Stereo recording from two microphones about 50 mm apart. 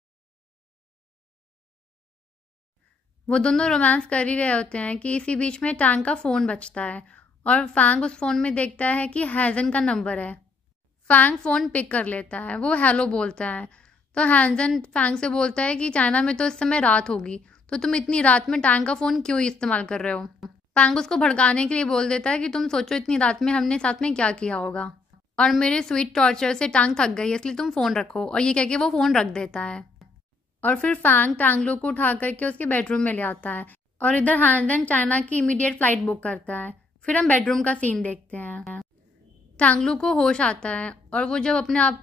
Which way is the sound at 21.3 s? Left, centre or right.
Left.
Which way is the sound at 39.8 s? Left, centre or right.
Centre.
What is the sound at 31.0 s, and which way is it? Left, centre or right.
A woman's voice, left.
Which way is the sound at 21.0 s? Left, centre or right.
Centre.